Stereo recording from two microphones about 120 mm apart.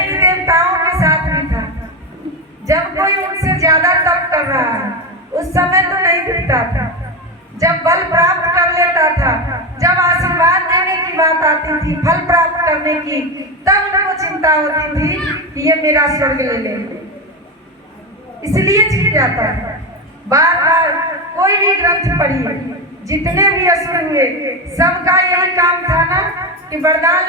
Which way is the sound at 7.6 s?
25° right (ahead or behind).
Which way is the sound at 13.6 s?
30° right (ahead or behind).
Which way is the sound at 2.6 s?
25° right (ahead or behind).